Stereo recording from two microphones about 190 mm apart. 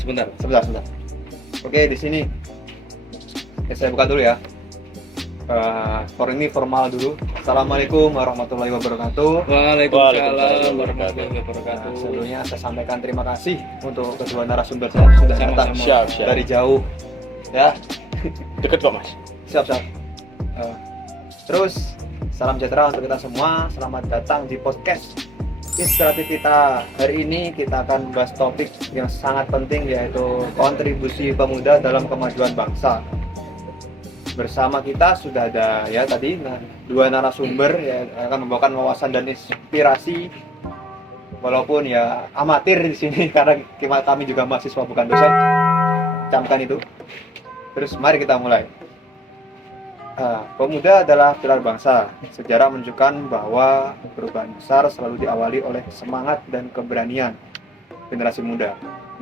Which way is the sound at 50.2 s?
20° left (ahead or behind).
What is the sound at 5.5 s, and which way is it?
Speech, 25° left (ahead or behind).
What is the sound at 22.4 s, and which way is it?
Speech, 25° left (ahead or behind).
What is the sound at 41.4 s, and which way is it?
A man's voice, 25° left (ahead or behind).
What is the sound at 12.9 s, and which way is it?
Speech, 25° left (ahead or behind).